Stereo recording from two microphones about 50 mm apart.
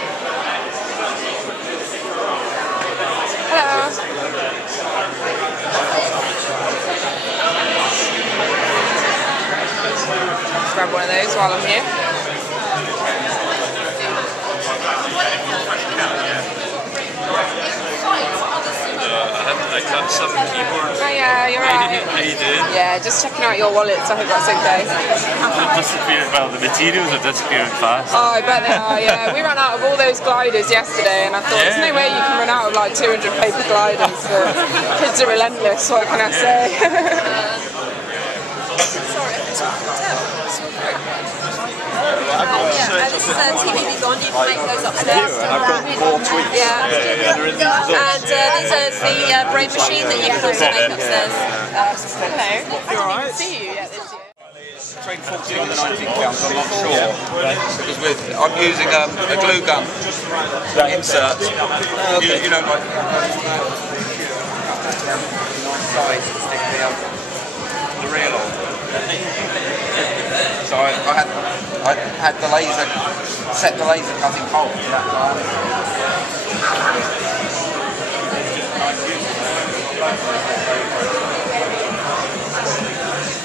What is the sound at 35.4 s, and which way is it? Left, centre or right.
Speech, centre.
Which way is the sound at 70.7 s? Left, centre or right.
Centre.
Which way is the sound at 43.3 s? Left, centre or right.
Right.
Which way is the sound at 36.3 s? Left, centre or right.
Right.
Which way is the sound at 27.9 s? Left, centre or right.
Centre.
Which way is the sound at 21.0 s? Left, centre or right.
Centre.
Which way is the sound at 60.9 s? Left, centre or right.
Centre.